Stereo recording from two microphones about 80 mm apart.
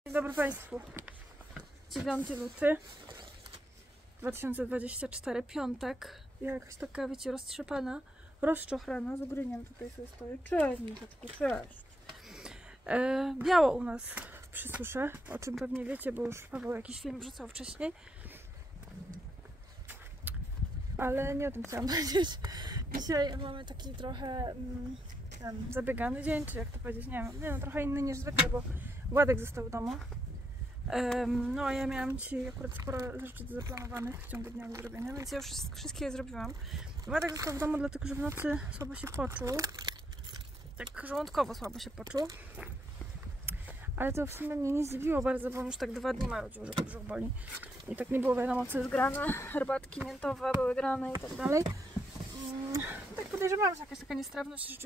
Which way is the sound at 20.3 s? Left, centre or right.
Right.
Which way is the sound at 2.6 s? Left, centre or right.
Centre.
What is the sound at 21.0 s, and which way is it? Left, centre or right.
Speech, right.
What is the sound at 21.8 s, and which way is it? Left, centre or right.
A woman's voice, right.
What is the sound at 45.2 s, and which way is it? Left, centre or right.
Speech, right.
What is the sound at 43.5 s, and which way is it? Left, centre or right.
Speech, right.